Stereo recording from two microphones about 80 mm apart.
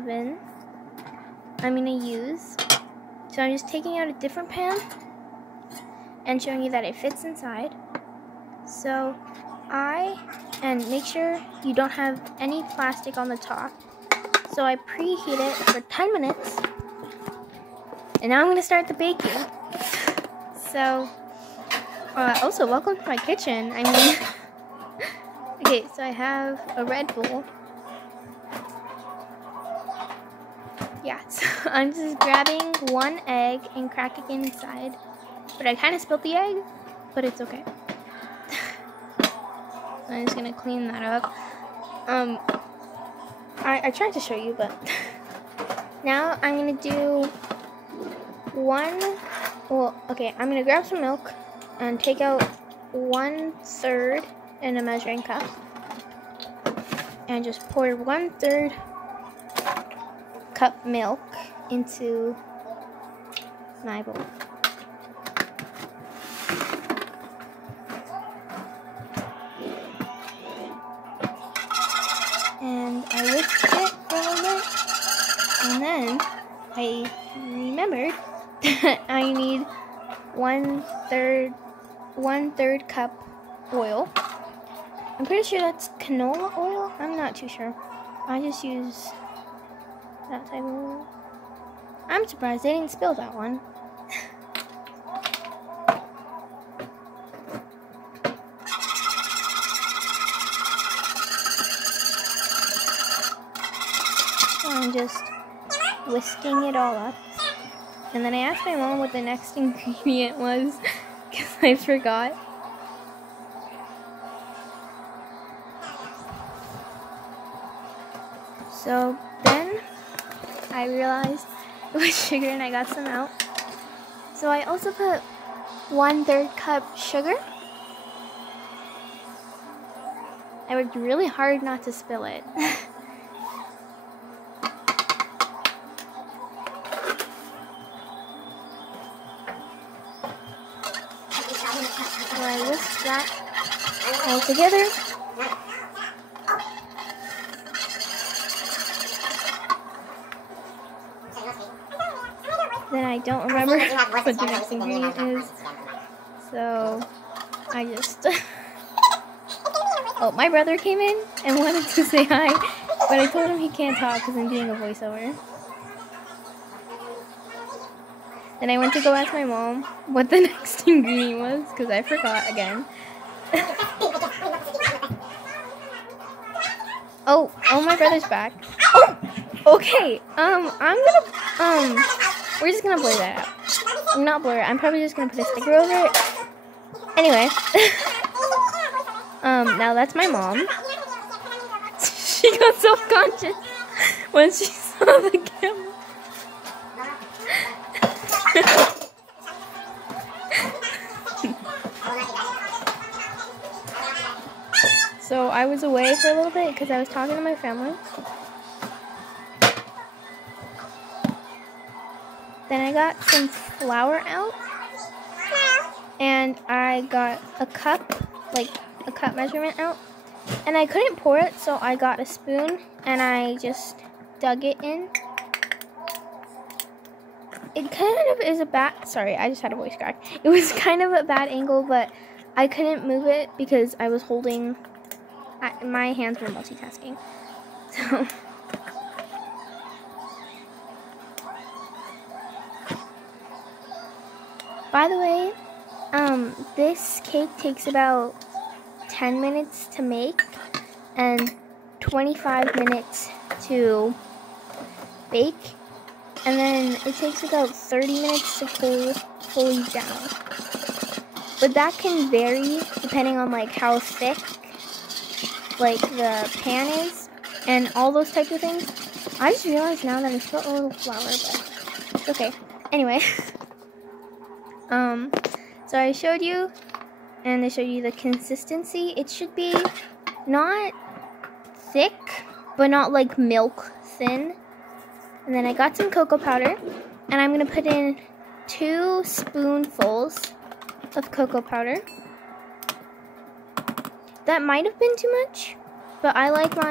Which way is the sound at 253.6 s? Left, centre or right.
Centre.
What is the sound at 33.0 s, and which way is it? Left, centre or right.
Speech, centre.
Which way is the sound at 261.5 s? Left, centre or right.
Centre.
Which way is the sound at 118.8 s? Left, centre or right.
Centre.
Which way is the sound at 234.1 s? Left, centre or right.
Centre.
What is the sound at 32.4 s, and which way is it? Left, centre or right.
Speech, right.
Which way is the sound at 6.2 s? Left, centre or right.
Centre.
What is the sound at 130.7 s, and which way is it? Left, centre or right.
A woman's voice, centre.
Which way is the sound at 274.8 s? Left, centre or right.
Centre.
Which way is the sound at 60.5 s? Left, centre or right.
Centre.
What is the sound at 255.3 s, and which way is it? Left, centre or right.
Speech, centre.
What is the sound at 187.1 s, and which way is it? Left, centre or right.
Speech, centre.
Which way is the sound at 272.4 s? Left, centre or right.
Right.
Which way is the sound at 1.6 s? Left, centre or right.
Centre.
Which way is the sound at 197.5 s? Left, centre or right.
Centre.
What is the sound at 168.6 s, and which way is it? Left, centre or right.
Speech, centre.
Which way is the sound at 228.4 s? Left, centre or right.
Centre.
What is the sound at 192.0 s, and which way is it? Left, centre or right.
A woman's voice, centre.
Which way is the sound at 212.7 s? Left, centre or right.
Centre.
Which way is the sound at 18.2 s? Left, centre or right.
Centre.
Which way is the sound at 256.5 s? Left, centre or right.
Centre.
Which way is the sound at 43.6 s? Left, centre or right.
Centre.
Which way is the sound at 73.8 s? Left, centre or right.
Centre.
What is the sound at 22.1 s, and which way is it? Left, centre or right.
Speech, centre.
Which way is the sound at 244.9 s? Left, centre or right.
Right.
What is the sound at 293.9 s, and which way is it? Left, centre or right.
A woman's voice, centre.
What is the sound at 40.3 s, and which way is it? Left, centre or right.
Speech, centre.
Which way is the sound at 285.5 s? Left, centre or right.
Centre.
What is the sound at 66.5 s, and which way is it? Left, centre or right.
Printer, right.